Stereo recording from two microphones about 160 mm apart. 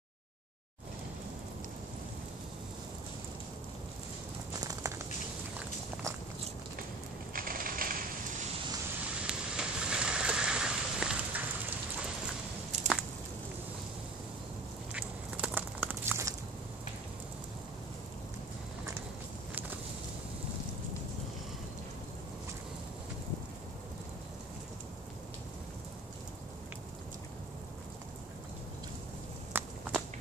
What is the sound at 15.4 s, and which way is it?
Bird, 10° right (ahead or behind).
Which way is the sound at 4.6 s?
20° right (ahead or behind).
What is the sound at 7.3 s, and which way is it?
Ratchet, 60° right (ahead or behind).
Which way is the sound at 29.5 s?
15° right (ahead or behind).